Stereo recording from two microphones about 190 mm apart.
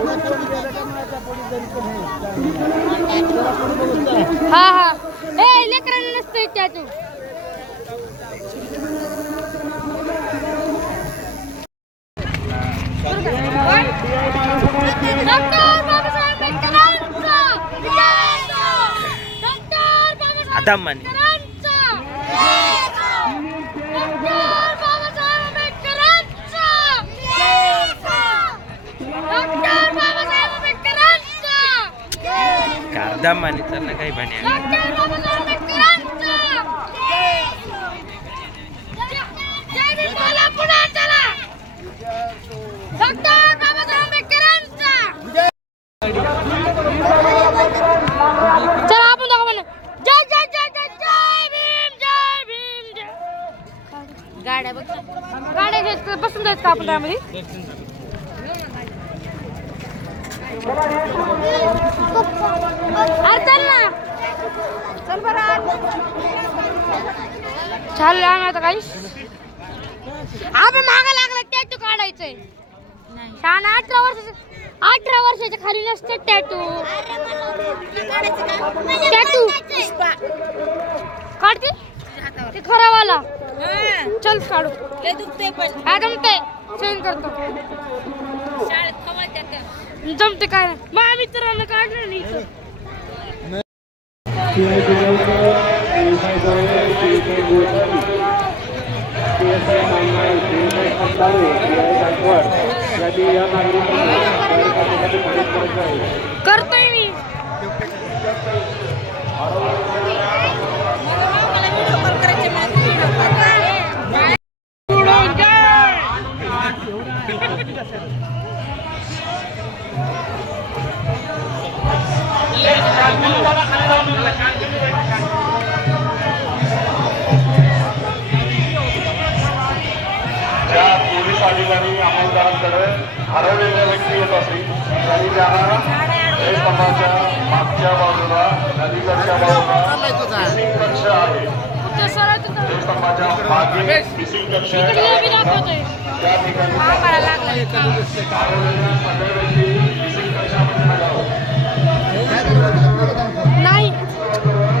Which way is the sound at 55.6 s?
Centre (ahead or behind).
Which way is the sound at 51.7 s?
5° left (ahead or behind).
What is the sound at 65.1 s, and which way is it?
Chatter, 10° right (ahead or behind).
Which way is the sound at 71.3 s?
10° left (ahead or behind).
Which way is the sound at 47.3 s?
25° right (ahead or behind).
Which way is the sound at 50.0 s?
20° right (ahead or behind).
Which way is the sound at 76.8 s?
35° right (ahead or behind).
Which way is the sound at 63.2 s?
25° left (ahead or behind).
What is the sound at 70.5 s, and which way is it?
Speech, 15° right (ahead or behind).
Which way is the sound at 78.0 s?
75° right (ahead or behind).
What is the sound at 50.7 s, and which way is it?
Music, 15° left (ahead or behind).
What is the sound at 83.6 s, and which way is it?
Speech, 55° right (ahead or behind).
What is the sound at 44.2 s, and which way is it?
Children playing, 50° right (ahead or behind).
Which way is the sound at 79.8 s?
45° right (ahead or behind).